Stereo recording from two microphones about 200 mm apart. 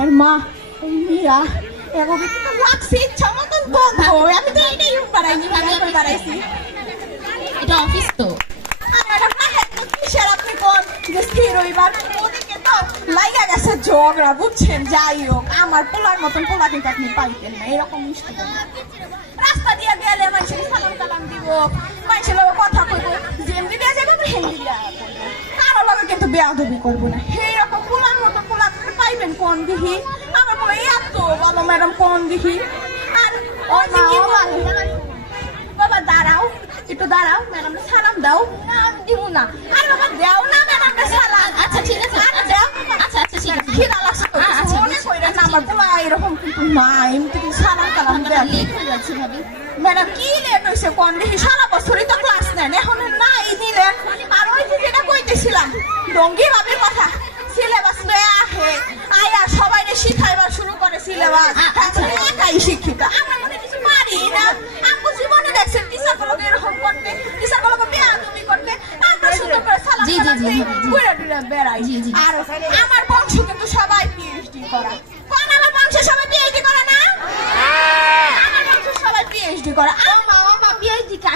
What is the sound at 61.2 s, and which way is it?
Speech, 35° right (ahead or behind).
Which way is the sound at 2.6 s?
30° right (ahead or behind).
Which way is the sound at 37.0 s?
30° right (ahead or behind).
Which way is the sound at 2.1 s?
55° right (ahead or behind).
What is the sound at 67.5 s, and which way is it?
Chatter, 30° right (ahead or behind).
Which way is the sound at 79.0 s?
30° right (ahead or behind).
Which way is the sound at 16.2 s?
60° right (ahead or behind).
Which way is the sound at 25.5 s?
30° right (ahead or behind).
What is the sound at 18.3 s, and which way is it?
Speech, 55° right (ahead or behind).